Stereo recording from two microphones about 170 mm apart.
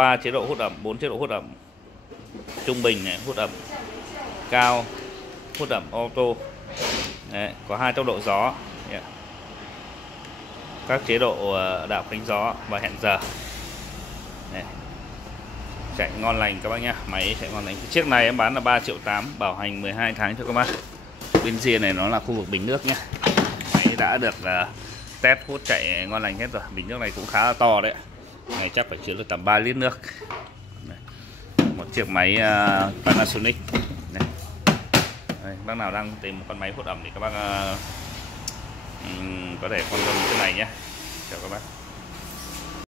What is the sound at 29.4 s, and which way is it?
Speech, 15° right (ahead or behind).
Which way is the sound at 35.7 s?
15° right (ahead or behind).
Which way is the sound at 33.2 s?
25° right (ahead or behind).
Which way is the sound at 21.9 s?
15° right (ahead or behind).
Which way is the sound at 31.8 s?
10° right (ahead or behind).